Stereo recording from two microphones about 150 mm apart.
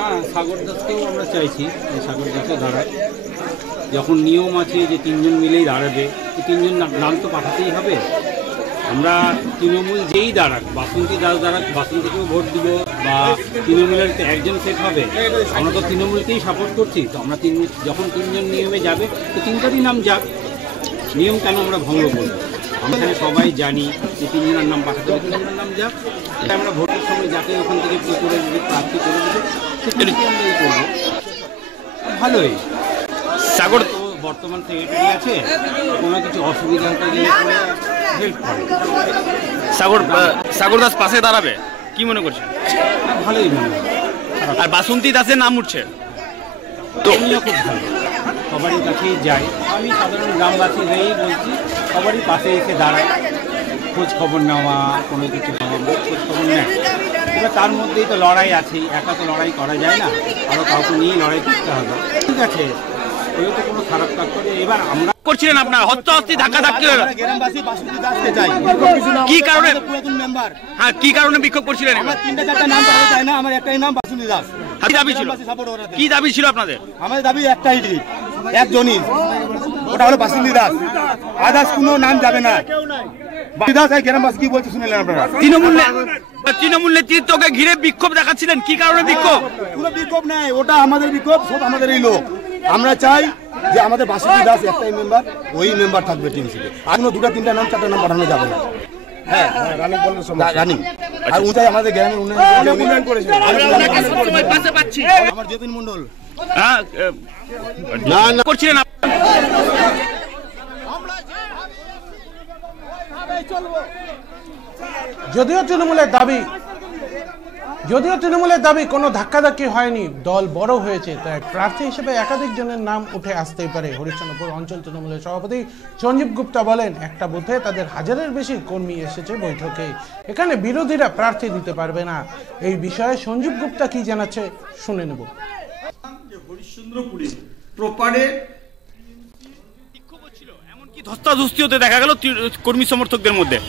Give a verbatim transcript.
হ্যাঁ, সাগর দাসকেও আমরা চাইছি যে সাগর দাসও দাঁড়ায়। যখন নিয়ম আছে যে তিনজন মিলেই দাঁড়াবে, এই তিনজন নাম তো পাঠাতেই হবে। আমরা তৃণমূল যেই দাঁড়াক, বাসন্তী দাস দাঁড়াক, বাসন্তীকেও ভোট দিব, বা তৃণমূলের একজন সেট হবে, আমরা তো তৃণমূলকেই সাপোর্ট করছি। তো আমরা তিন যখন তিনজন নিয়মে যাবে তো তিনটারই নাম যাক, নিয়ম কেন আমরা ভঙ্গ করব? আমরা সবাই জানি যে তিনজনের নাম পাঠাতে হবে, তিনজনের নাম যাক। আমরা ভোটের সময় যাকে ওখান থেকে পে করে দেবে, প্রার্থী করে দেবে, সেখানে আমরা এই করবো। ভালোই সাগর তো বর্তমান সেক্রেটারি আছে, কোনো কিছু অসুবিধা হতে গেলে হেল্প করে। সাগর সাগর দাস পাশে দাঁড়াবে কি মনে করছেন? ভালোই মনে হয়। আর বাসন্তী দাসের নাম উঠছে তো উনিও খুব ভালো, সবারই কাছেই যায়। আমি সাধারণ গ্রামবাসী হয়েই বলছি, সবারই পাশে এসে দাঁড়ায়, খোঁজ খবর নেওয়া, কোনো কিছু খোঁজ খবর নেয়। এবার তার মধ্যেই তো লড়াই আছেই, একা তো লড়াই করা যায় না, আরও কাউকে নিয়েই লড়াই করতে হবে। ঠিক আছে, ওই তো কোনো খারাপ কাজ করে। এবার আমরা করছিলেন আপনার হস্তাহস্তি ধাক্কা ধাক্কি গ্রামবাসী বাসন্তী দাসকে চাই। কি কারণে পুরাতন মেম্বার? হ্যাঁ, কি কারণে বিক্ষোভ করছিলেন? আমরা তিনটা চারটা নাম পাওয়া যায় না, আমার একটাই নাম বাসন্তী দাস। কি দাবি ছিল? কি দাবি ছিল আপনাদের? আমাদের দাবি একটাই, একজনই, ওটা হলো বাসন্তী দাস। আদার্স কোনো নাম যাবে না। গ্রামবাসী কি বলছে শুনলেন আপনারা? তৃণমূল তৃণমূল নেতৃত্বকে ঘিরে বিক্ষোভ দেখাচ্ছিলেন, কি কারণে বিক্ষোভ? কোনো বিক্ষোভ নাই, ওটা আমাদের বিক্ষোভ, সব আমাদেরই লোক। আমরা চাই যে আমাদের বাসন্তী দাস একটাই মেম্বার, ওই মেম্বার থাকবে টিএমসিতে। আর দুটা তিনটা নাম চারটা নাম পাঠানো যাবে না। হ্যাঁ, রানিং বললে রানিং। আর উঁচাই আমাদের গ্রামের উন্নয়ন করেছে। আমার যতীন মন্ডল না করছিলেন। যদিও তৃণমূলের দাবি যদিও তৃণমূলের দাবি কোনো ধাক্কাধাক্কি হয়নি, দল বড় হয়েছে, তাই প্রার্থী হিসেবে একাধিক জনের নাম উঠে আসতেই পারে। হরিশ্চন্দ্রপুর অঞ্চল তৃণমূলের সভাপতি সঞ্জীব গুপ্তা বলেন, একটা বুথে তাদের হাজারের বেশি কর্মী এসেছে বৈঠকে, এখানে বিরোধীরা প্রার্থী দিতে পারবে না। এই বিষয়ে সঞ্জীব গুপ্তা কি জানাচ্ছে শুনে নেব। হরিশ্চন্দ্রপুরে প্রপারে এমনকি ধস্তাধস্তি হতে দেখা গেল কর্মী সমর্থকদের মধ্যে।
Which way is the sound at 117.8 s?
Centre (ahead or behind).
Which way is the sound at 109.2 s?
90° left.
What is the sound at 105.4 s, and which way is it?
A man's voice, 35° left (ahead or behind).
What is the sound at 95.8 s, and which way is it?
A man's voice, 30° left (ahead or behind).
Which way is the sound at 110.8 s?
40° left (ahead or behind).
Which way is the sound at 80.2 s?
15° left (ahead or behind).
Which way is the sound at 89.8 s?
30° left (ahead or behind).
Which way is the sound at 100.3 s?
30° left (ahead or behind).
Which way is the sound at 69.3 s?
Centre (ahead or behind).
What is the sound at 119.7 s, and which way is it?
A man's voice, centre (ahead or behind).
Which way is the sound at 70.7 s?
Centre (ahead or behind).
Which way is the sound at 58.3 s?
25° left (ahead or behind).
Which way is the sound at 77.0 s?
30° left (ahead or behind).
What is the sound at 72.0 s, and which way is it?
A man's voice, 35° left (ahead or behind).